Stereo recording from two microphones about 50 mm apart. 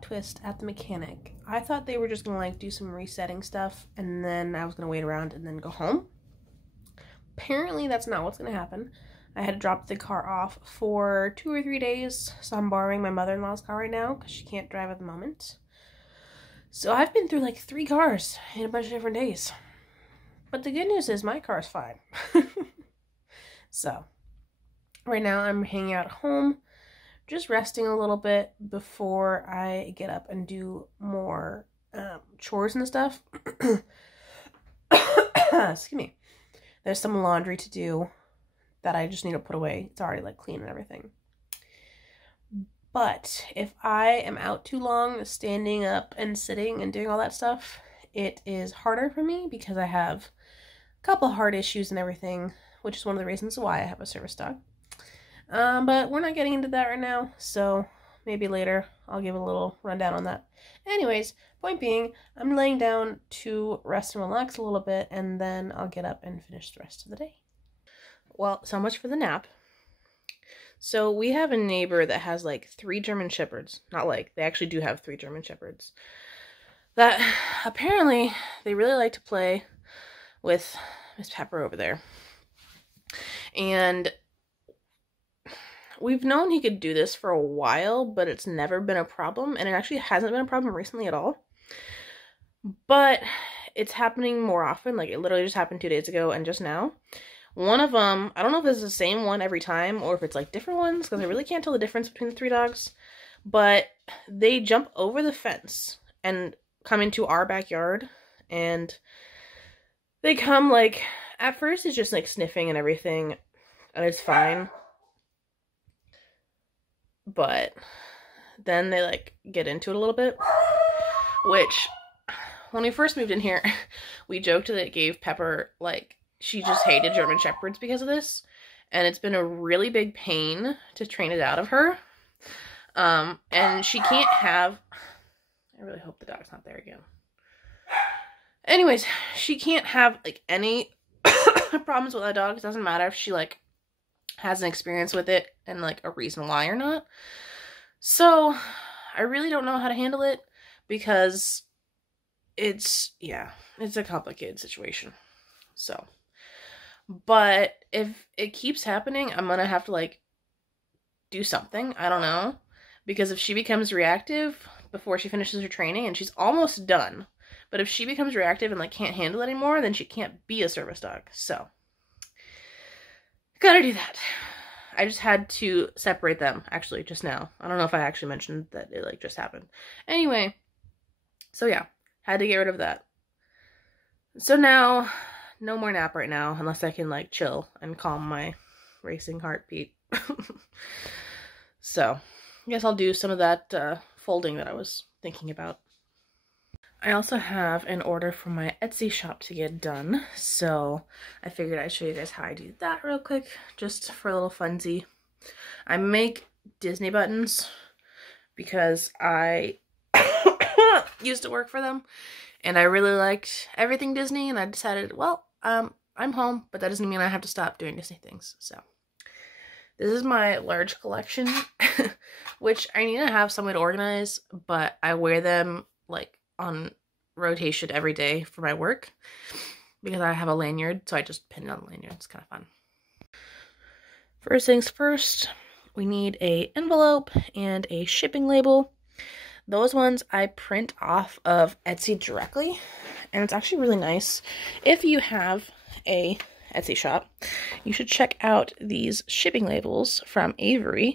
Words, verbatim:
twist at the mechanic. I thought they were just gonna like do some resetting stuff and then I was gonna wait around and then go home. Apparently that's not what's gonna happen. I had to drop the car off for two or three days, so I'm borrowing my mother-in-law's car right now because she can't drive at the moment. So I've been through like three cars in a bunch of different days. But the good news is my car's fine. So right now I'm hanging out at home, just resting a little bit before I get up and do more um, chores and stuff. Excuse me. There's some laundry to do that I just need to put away. It's already like clean and everything. But if I am out too long standing up and sitting and doing all that stuff, it is harder for me because I have a couple heart issues and everything, which is one of the reasons why I have a service dog. Um, but we're not getting into that right now, so maybe later I'll give a little rundown on that. Anyways, point being, I'm laying down to rest and relax a little bit, and then I'll get up and finish the rest of the day. Well, so much for the nap. So we have a neighbor that has like three German Shepherds. Not like, they actually do have three German Shepherds. That apparently they really like to play with Miss Pepper over there. And we've known he could do this for a while, but it's never been a problem. And it actually hasn't been a problem recently at all. But it's happening more often. Like, it literally just happened two days ago and just now. One of them, I don't know if it's the same one every time or if it's like different ones, because I really can't tell the difference between the three dogs. But they jump over the fence and come into our backyard. And they come like, at first it's just like sniffing and everything. And it's fine. But then they like get into it a little bit. Which, when we first moved in here, we joked that it gave Pepper like, she just hated German Shepherds because of this, and it's been a really big pain to train it out of her. Um, and she can't have, I really hope the dog's not there again. Anyways, she can't have like any problems with that dog. It doesn't matter if she like has an experience with it and like a reason why or not. So I really don't know how to handle it because it's, yeah, it's a complicated situation. So. But if it keeps happening, I'm gonna have to, like, do something. I don't know. Because if she becomes reactive before she finishes her training, and she's almost done, but if she becomes reactive and, like, can't handle it anymore, then she can't be a service dog. So, gotta do that. I just had to separate them, actually, just now. I don't know if I actually mentioned that it, like, just happened. Anyway, so yeah, had to get rid of that. So now, no more nap right now, unless I can, like, chill and calm my racing heartbeat. So, I guess I'll do some of that uh, folding that I was thinking about. I also have an order from my Etsy shop to get done, so I figured I'd show you guys how I do that real quick, just for a little funsy. I make Disney buttons because I used to work for them, and I really liked everything Disney, and I decided, well, um, I'm home, but that doesn't mean I have to stop doing Disney things, so. This is my large collection, which I need to have some way to organize, but I wear them, like, on rotation every day for my work, because I have a lanyard, so I just pin it on the lanyard. It's kind of fun. First things first, we need a envelope and a shipping label. Those ones I print off of Etsy directly, and it's actually really nice. If you have a Etsy shop, you should check out these shipping labels from Avery.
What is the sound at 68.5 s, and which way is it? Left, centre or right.
Speech, centre.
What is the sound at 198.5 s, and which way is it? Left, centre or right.
Speech, left.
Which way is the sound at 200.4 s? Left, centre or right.
Centre.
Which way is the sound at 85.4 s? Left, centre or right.
Centre.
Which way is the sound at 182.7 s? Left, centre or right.
Left.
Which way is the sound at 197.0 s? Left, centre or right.
Left.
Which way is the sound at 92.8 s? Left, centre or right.
Left.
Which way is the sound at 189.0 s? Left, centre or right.
Left.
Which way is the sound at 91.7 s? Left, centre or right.
Left.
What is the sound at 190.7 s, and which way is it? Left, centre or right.
Gasp, left.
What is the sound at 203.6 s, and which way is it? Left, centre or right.
Speech, centre.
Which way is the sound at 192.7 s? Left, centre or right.
Left.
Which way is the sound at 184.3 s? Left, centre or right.
Left.